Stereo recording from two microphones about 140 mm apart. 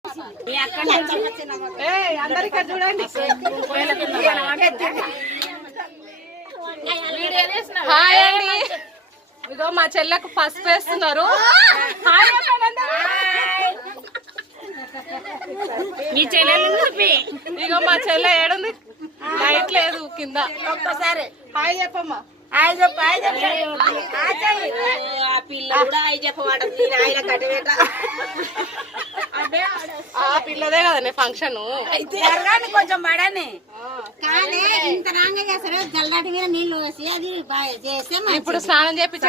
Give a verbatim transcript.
అందరికీ చూడండి. హాయ్ అండి, ఇగో మా చెల్లెకు పసుపు వేస్తున్నారు. మీ చెల్లెలు ఇగో మా చెల్లె ఏడుంది, లైట్ లేదు కింద. ఒక్కసారి హాయ్ చెప్పమ్మా. హాయ్ చెప్ప హాయ్ చెప్ప ఆ పిల్ల కూడా హాయ్ చెప్పవాడ ఆయన కట్టవేట. ఆ పిల్లదే కదండి ఫంక్షన్ అయితే కొంచెం పడని కానీ ఇంత రాంగ చేస్తారు. జల్లటి మీద నీళ్లు వేసి అది చేస్తే ఇప్పుడు స్నానం చేపించి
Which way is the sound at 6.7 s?
35° right (ahead or behind).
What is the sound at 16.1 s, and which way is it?
Speech, 90° right.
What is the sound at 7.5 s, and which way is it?
A woman's voice, 10° left (ahead or behind).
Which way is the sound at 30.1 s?
25° right (ahead or behind).